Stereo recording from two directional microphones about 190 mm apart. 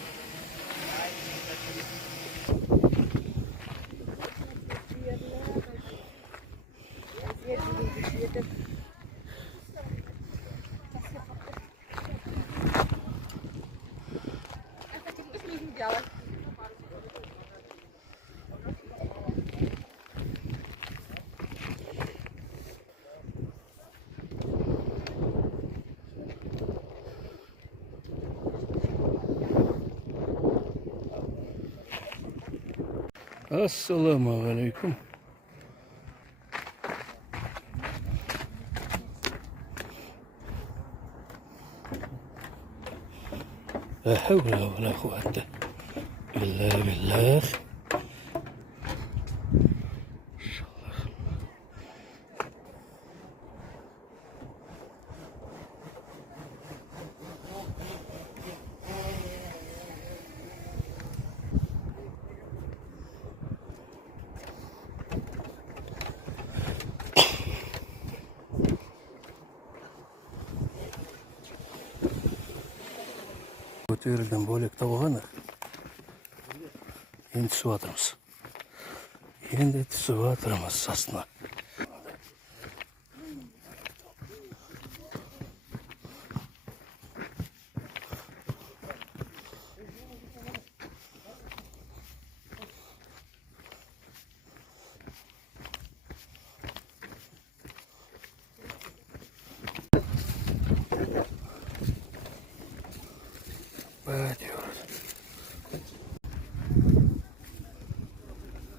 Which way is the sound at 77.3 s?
10° right (ahead or behind).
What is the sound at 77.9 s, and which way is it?
Speech, 5° left (ahead or behind).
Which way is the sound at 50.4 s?
5° right (ahead or behind).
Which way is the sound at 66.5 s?
15° right (ahead or behind).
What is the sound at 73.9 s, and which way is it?
Speech, 10° right (ahead or behind).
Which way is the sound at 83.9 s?
45° left (ahead or behind).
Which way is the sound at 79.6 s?
5° right (ahead or behind).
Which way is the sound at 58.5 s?
45° right (ahead or behind).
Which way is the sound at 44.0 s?
35° right (ahead or behind).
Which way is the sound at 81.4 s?
55° left (ahead or behind).